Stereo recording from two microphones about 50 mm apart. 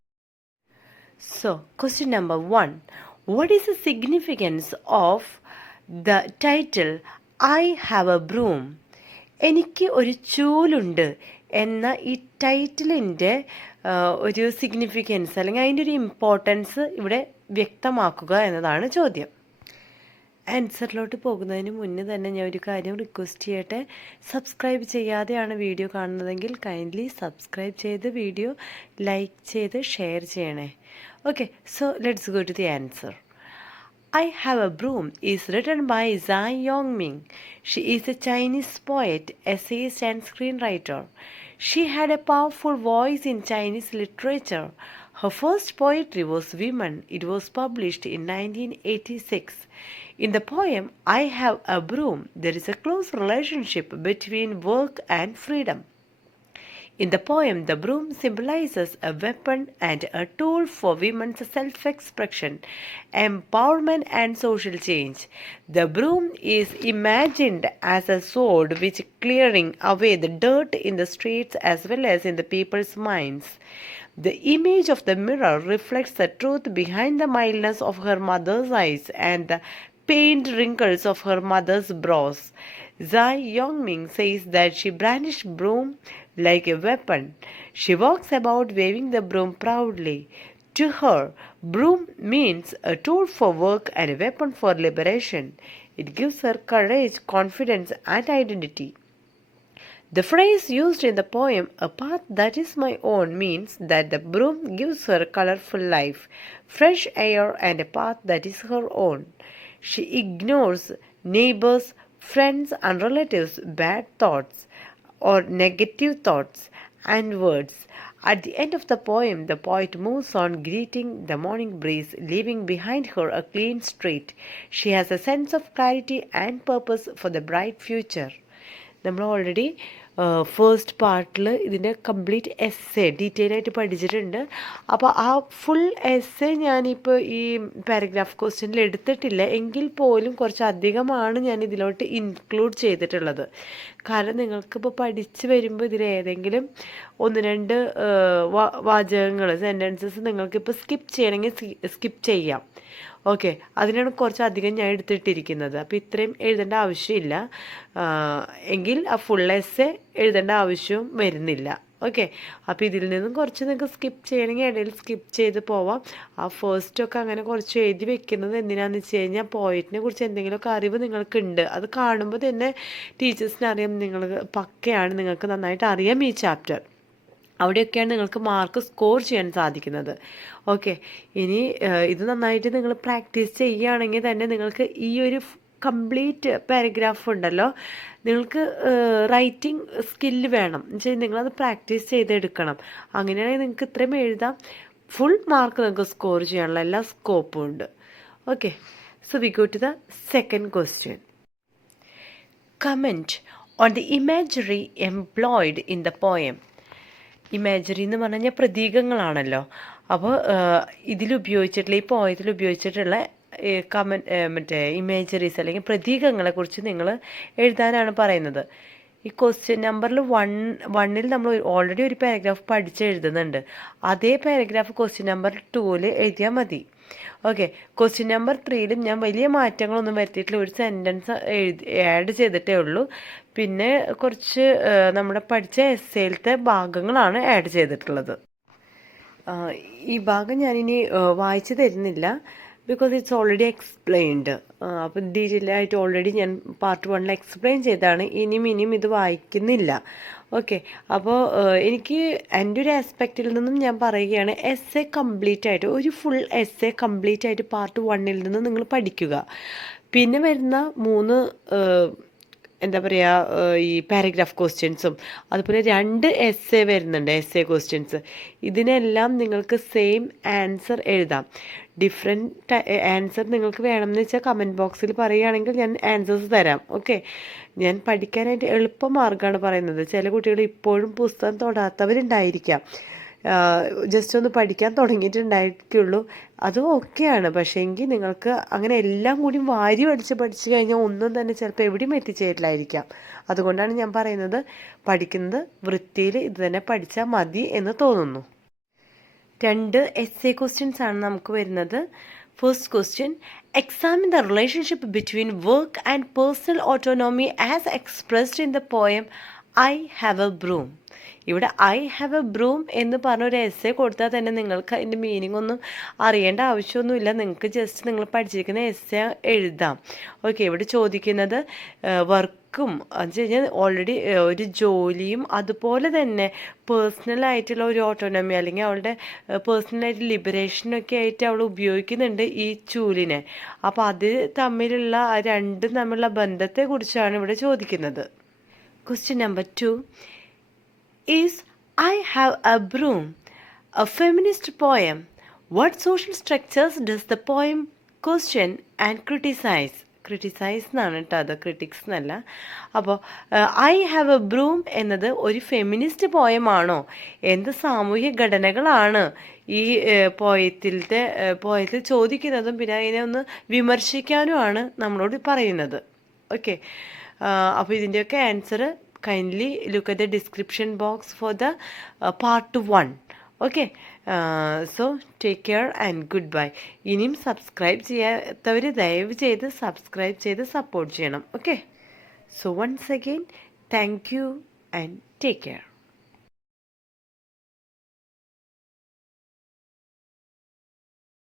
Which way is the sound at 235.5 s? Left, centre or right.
Right.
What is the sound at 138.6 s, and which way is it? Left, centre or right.
Speech, centre.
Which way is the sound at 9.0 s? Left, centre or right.
Right.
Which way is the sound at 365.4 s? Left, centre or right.
Right.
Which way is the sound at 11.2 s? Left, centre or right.
Right.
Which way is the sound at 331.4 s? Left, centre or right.
Centre.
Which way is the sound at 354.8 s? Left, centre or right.
Right.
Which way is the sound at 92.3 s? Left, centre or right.
Right.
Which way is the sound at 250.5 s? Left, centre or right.
Right.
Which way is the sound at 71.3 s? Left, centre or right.
Right.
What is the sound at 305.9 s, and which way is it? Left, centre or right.
Speech, right.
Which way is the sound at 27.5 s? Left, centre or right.
Right.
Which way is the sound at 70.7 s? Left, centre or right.
Right.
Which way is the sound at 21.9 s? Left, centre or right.
Right.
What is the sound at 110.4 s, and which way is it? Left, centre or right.
Speech, right.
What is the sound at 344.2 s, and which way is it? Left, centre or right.
Speech, right.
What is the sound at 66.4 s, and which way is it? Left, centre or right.
A woman's voice, right.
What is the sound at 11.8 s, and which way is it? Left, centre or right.
Speech, right.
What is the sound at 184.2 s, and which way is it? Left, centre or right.
A woman's voice, right.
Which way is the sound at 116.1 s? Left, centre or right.
Right.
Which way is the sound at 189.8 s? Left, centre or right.
Centre.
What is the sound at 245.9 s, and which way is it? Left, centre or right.
Speech, right.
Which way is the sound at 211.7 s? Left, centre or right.
Right.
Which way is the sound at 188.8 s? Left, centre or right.
Right.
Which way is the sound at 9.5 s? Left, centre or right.
Right.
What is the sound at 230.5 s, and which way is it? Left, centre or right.
A woman's voice, right.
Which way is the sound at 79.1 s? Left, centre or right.
Right.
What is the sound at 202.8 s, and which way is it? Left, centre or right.
A woman's voice, centre.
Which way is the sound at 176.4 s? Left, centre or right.
Right.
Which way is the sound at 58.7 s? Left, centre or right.
Right.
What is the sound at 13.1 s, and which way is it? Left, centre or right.
A woman's voice, right.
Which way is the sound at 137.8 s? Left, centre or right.
Right.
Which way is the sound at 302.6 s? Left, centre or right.
Centre.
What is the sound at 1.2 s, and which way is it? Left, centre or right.
A woman's voice, right.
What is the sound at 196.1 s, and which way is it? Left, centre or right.
A woman's voice, right.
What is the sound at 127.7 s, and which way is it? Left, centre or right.
Speech, centre.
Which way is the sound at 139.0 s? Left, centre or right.
Right.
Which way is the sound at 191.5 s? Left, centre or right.
Right.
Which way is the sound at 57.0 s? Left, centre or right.
Right.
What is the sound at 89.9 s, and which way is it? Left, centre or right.
A woman's voice, right.